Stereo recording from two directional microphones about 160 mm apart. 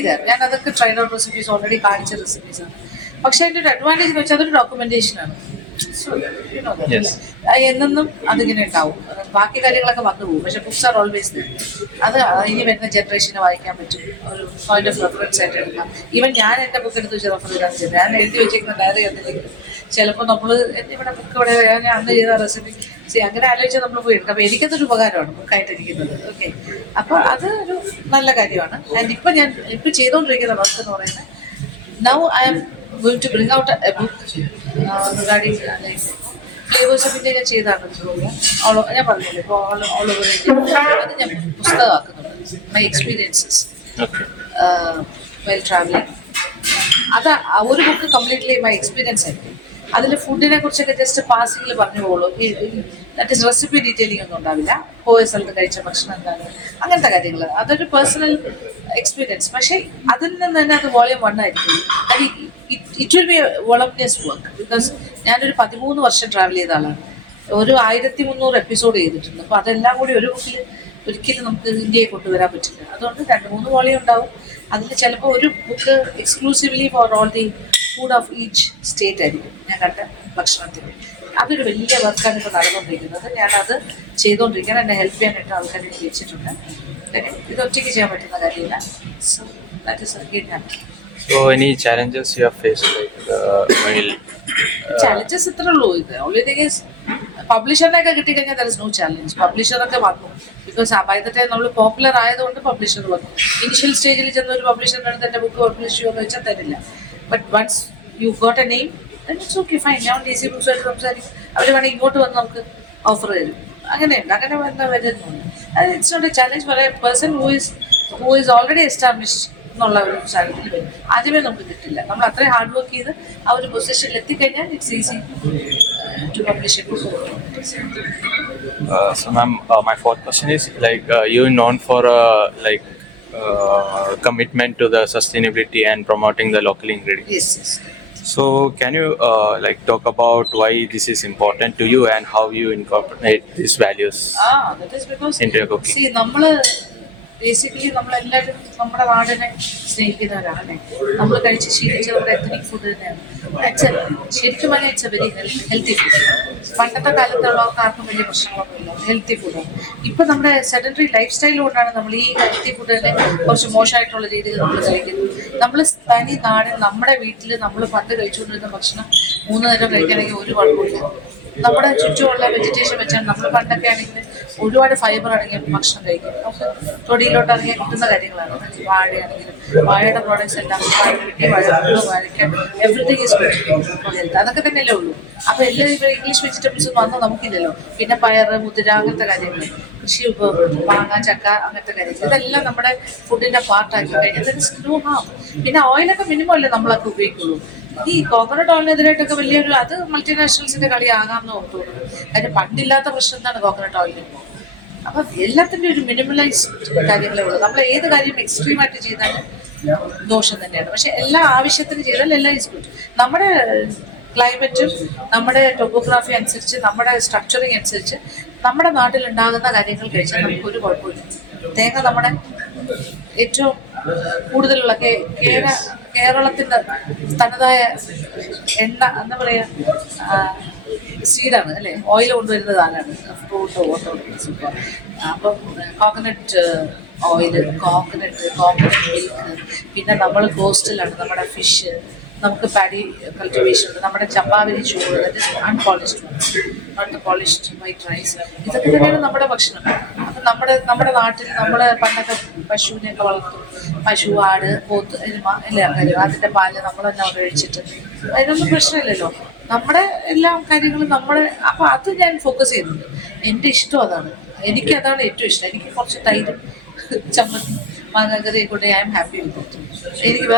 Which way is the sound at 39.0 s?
25° right (ahead or behind).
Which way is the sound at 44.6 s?
20° right (ahead or behind).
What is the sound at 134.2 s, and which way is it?
Speech, 10° right (ahead or behind).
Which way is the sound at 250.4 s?
25° right (ahead or behind).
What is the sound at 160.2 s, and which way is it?
A man's voice, 25° right (ahead or behind).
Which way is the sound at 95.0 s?
25° right (ahead or behind).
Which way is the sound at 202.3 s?
25° right (ahead or behind).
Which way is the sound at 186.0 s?
25° right (ahead or behind).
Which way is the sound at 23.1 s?
25° right (ahead or behind).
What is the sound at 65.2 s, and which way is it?
A man's voice, 20° right (ahead or behind).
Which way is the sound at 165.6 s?
25° right (ahead or behind).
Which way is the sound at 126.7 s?
25° right (ahead or behind).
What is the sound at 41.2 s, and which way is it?
A woman's voice, 25° right (ahead or behind).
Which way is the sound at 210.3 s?
25° right (ahead or behind).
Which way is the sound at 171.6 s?
25° right (ahead or behind).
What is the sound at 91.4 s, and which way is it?
Speech, 5° right (ahead or behind).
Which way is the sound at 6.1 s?
35° right (ahead or behind).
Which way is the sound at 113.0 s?
25° right (ahead or behind).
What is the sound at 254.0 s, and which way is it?
A woman's voice, 25° right (ahead or behind).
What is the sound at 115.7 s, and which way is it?
A woman's voice, 25° right (ahead or behind).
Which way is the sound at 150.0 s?
20° right (ahead or behind).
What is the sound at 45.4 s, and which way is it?
A man's voice, 25° right (ahead or behind).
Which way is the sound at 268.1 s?
25° right (ahead or behind).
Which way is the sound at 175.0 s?
20° right (ahead or behind).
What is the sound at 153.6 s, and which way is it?
Speech, 20° right (ahead or behind).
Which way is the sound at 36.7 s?
25° right (ahead or behind).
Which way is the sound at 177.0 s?
20° right (ahead or behind).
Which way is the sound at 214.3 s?
25° right (ahead or behind).